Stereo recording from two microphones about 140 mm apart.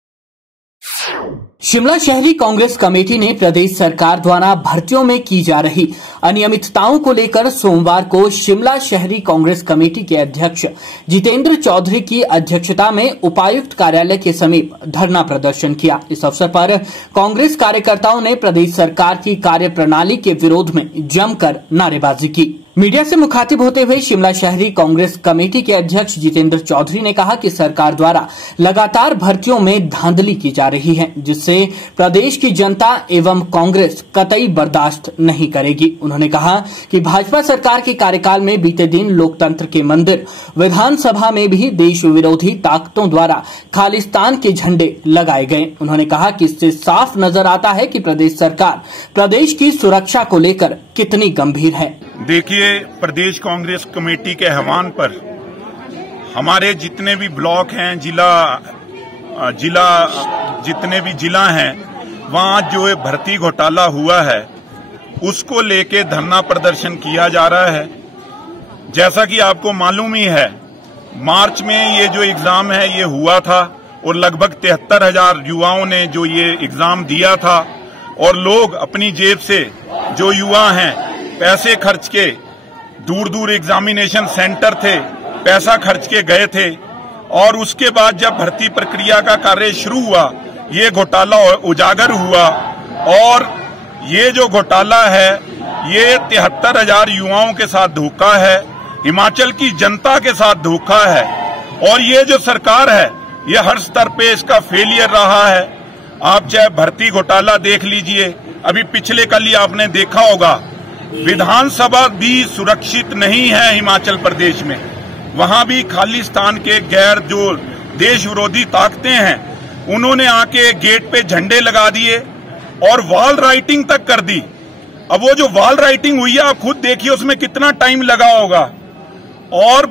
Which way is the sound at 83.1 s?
Centre (ahead or behind).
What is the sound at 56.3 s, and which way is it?
A man's voice, centre (ahead or behind).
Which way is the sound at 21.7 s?
35° left (ahead or behind).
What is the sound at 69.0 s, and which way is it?
A man's voice, 5° right (ahead or behind).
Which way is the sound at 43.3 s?
30° left (ahead or behind).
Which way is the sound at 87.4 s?
Centre (ahead or behind).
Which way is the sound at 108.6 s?
Centre (ahead or behind).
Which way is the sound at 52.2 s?
5° right (ahead or behind).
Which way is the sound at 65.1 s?
5° right (ahead or behind).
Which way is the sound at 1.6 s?
30° left (ahead or behind).